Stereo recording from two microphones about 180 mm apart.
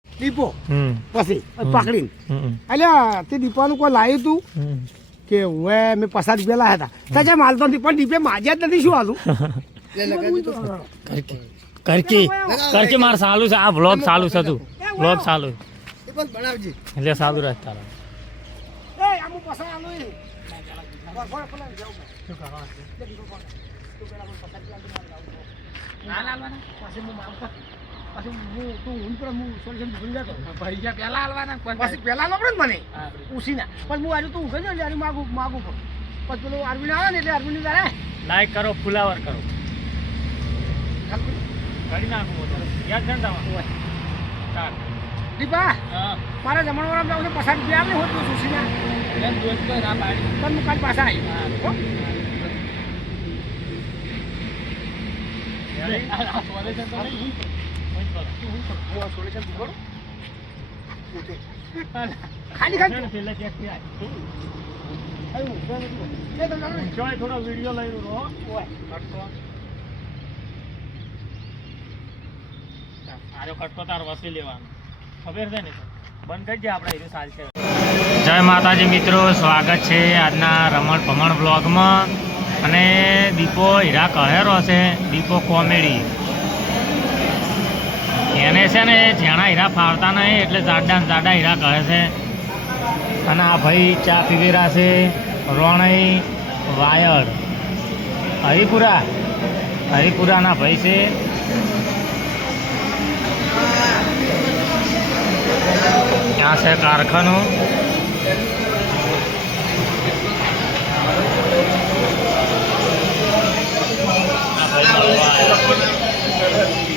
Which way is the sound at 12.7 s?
30° right (ahead or behind).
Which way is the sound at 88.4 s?
5° left (ahead or behind).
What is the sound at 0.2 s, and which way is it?
A man's voice, centre (ahead or behind).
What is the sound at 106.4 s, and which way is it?
Speech, 15° right (ahead or behind).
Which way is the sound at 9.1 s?
15° right (ahead or behind).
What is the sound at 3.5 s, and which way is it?
Speech, 15° left (ahead or behind).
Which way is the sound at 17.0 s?
5° left (ahead or behind).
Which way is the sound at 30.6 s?
10° left (ahead or behind).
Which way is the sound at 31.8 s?
20° left (ahead or behind).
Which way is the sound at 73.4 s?
35° left (ahead or behind).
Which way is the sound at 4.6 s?
20° left (ahead or behind).